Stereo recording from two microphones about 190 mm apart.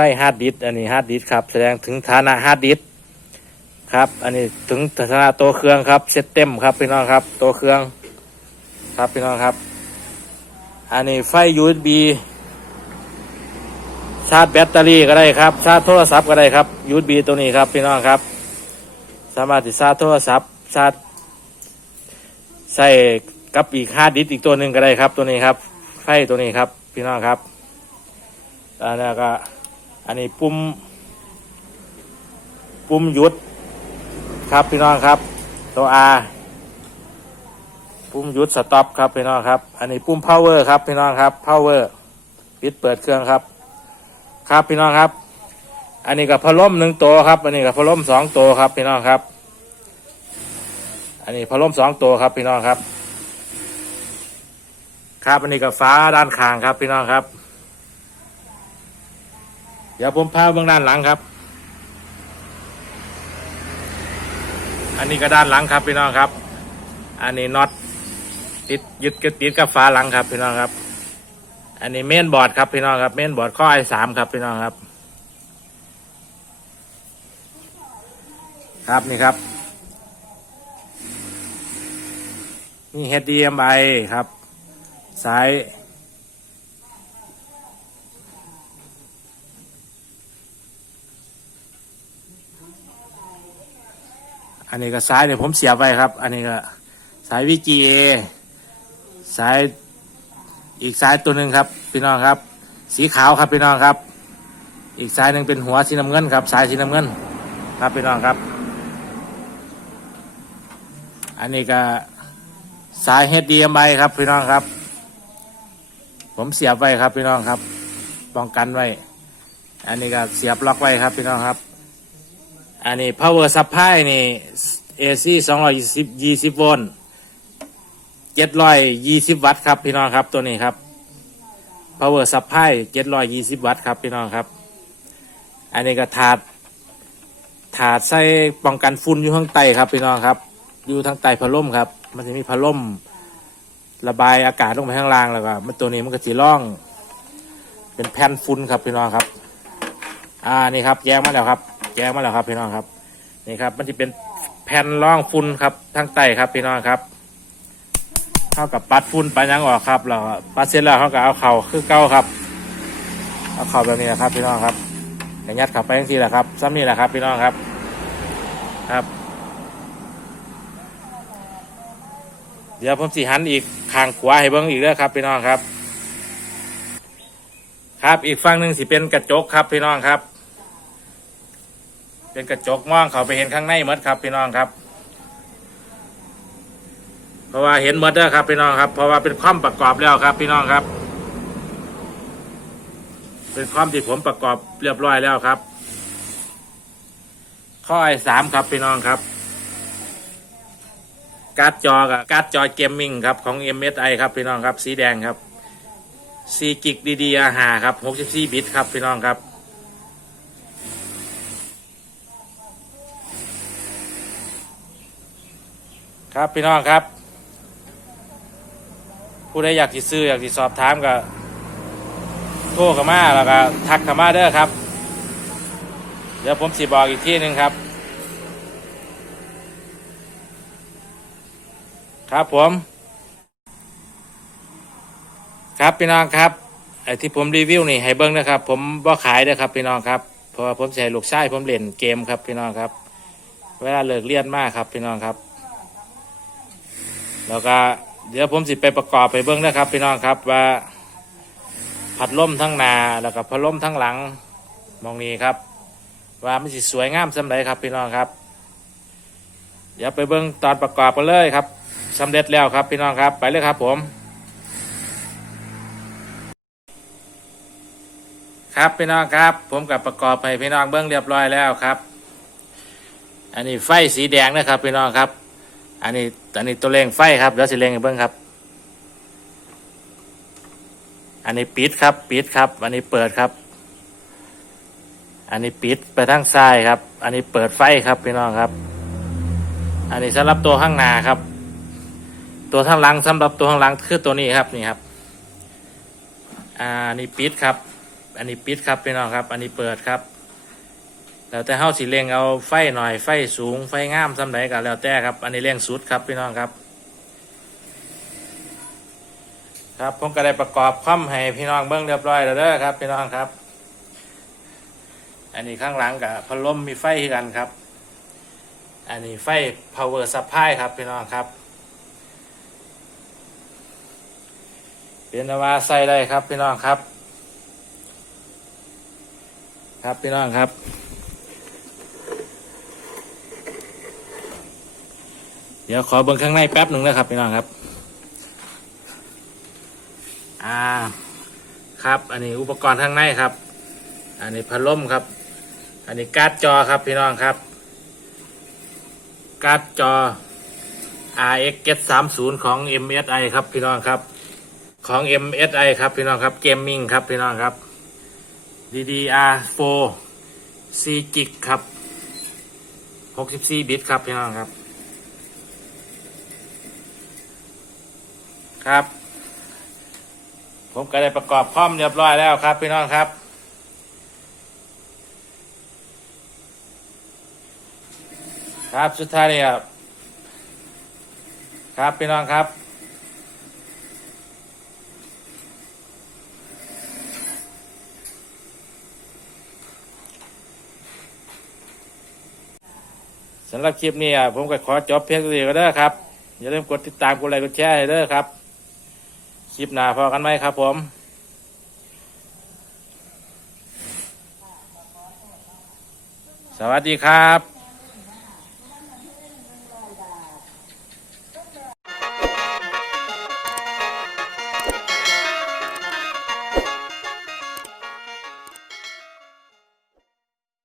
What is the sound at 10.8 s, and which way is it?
Speech, 15° left (ahead or behind).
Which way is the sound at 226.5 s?
Centre (ahead or behind).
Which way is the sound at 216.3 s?
Centre (ahead or behind).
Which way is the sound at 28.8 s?
10° left (ahead or behind).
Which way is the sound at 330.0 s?
20° left (ahead or behind).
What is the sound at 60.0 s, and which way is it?
A man's voice, 20° left (ahead or behind).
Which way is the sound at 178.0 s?
5° left (ahead or behind).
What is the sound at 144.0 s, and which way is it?
Speech, 15° left (ahead or behind).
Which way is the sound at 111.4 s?
20° left (ahead or behind).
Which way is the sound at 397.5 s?
10° left (ahead or behind).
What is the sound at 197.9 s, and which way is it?
Speech, 5° left (ahead or behind).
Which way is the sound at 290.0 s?
5° left (ahead or behind).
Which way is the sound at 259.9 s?
5° left (ahead or behind).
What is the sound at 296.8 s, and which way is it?
Speech, centre (ahead or behind).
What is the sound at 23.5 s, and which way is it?
A man's voice, 10° left (ahead or behind).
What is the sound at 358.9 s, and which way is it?
Speech, 10° left (ahead or behind).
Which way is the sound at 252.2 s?
Centre (ahead or behind).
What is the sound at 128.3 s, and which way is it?
A man's voice, 15° left (ahead or behind).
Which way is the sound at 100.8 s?
20° left (ahead or behind).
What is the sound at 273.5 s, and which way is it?
A man's voice, centre (ahead or behind).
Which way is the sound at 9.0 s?
10° left (ahead or behind).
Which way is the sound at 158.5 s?
15° left (ahead or behind).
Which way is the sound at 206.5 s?
Centre (ahead or behind).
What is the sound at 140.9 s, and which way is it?
Speech, 20° left (ahead or behind).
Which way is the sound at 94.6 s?
15° left (ahead or behind).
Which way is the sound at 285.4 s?
10° left (ahead or behind).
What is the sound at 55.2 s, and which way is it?
Speech, 15° left (ahead or behind).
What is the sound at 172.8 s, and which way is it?
Speech, centre (ahead or behind).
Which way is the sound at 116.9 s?
20° left (ahead or behind).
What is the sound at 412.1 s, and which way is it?
Music, centre (ahead or behind).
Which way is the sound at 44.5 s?
10° left (ahead or behind).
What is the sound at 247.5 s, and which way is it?
A man's voice, centre (ahead or behind).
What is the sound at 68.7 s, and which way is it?
Speech, 10° left (ahead or behind).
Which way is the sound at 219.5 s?
Centre (ahead or behind).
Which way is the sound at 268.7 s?
Centre (ahead or behind).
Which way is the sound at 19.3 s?
10° left (ahead or behind).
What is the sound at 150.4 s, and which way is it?
Speech, 20° left (ahead or behind).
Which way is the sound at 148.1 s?
20° left (ahead or behind).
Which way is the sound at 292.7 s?
10° left (ahead or behind).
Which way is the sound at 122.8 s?
10° left (ahead or behind).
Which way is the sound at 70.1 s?
10° left (ahead or behind).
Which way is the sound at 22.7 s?
10° left (ahead or behind).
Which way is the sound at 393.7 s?
5° left (ahead or behind).